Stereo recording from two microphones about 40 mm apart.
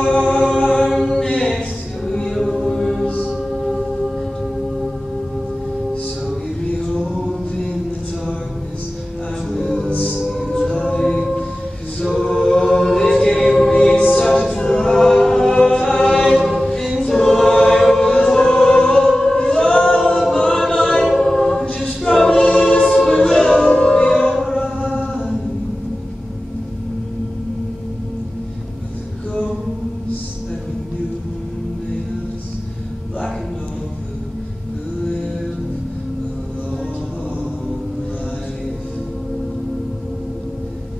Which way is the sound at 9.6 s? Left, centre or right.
Centre.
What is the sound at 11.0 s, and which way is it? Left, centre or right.
Mantra, centre.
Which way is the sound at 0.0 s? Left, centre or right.
Centre.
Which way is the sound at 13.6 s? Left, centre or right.
Centre.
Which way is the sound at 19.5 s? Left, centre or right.
Centre.